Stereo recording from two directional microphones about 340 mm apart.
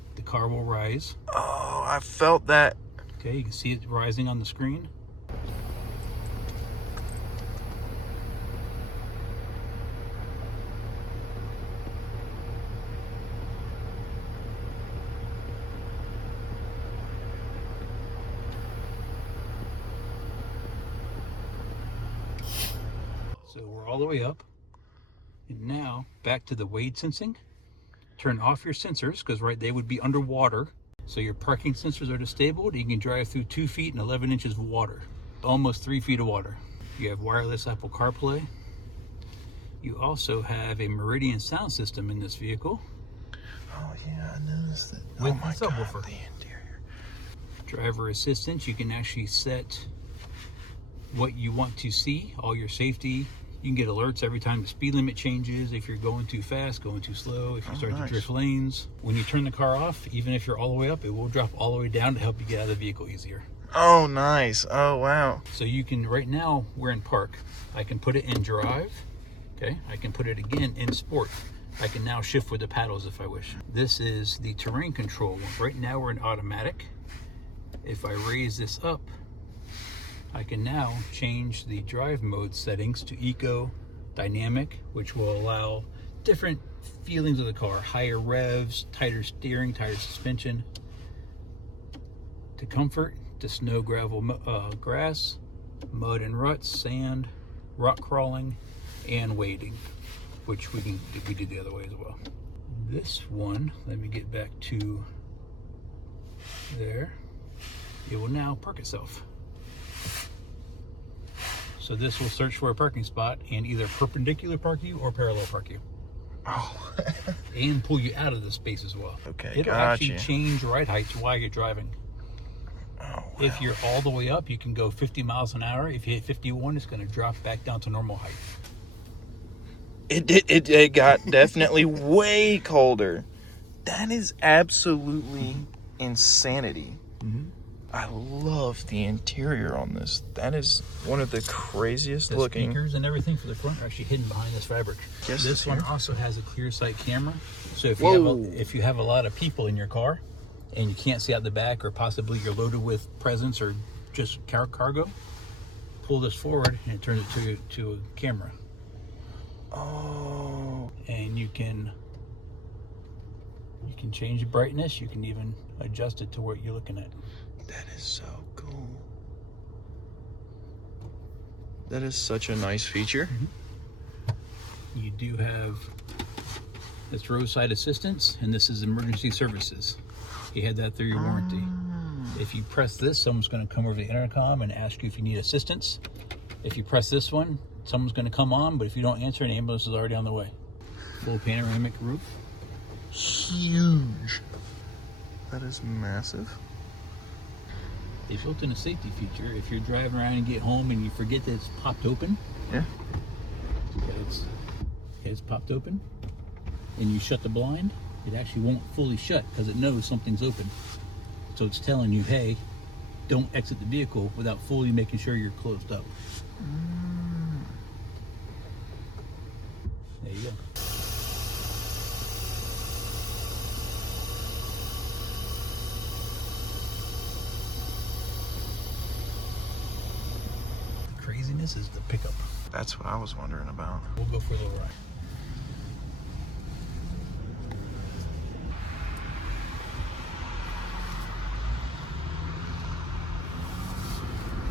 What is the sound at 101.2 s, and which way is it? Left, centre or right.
Speech, left.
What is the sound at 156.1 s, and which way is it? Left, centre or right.
Speech, left.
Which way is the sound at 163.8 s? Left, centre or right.
Left.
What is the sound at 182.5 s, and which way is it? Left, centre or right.
Speech, left.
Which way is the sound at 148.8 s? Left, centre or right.
Left.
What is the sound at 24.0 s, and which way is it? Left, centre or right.
Speech, left.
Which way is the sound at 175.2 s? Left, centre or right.
Left.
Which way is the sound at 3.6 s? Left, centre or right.
Left.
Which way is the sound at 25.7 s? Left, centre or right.
Left.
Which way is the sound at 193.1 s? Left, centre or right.
Centre.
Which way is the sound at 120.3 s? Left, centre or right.
Left.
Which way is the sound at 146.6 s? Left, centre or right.
Left.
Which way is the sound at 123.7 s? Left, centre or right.
Left.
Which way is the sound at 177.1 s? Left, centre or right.
Left.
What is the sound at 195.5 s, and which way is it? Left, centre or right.
Speech, centre.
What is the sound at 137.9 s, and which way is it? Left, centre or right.
Speech, centre.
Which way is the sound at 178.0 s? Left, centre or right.
Left.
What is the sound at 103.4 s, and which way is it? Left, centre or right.
Speech, left.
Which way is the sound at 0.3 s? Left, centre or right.
Left.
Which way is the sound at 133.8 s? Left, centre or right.
Centre.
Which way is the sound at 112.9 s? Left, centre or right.
Left.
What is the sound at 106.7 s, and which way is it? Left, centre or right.
Speech, left.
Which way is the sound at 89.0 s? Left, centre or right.
Left.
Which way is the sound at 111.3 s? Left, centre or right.
Left.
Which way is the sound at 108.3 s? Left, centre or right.
Left.